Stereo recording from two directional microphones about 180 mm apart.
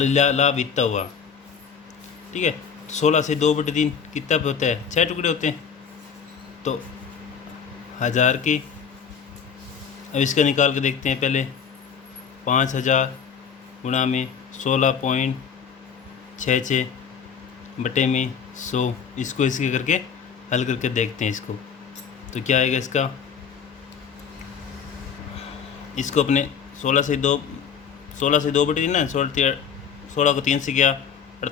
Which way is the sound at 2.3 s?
40° left (ahead or behind).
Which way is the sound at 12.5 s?
45° left (ahead or behind).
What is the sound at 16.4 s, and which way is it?
Speech, 45° left (ahead or behind).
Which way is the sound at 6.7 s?
40° left (ahead or behind).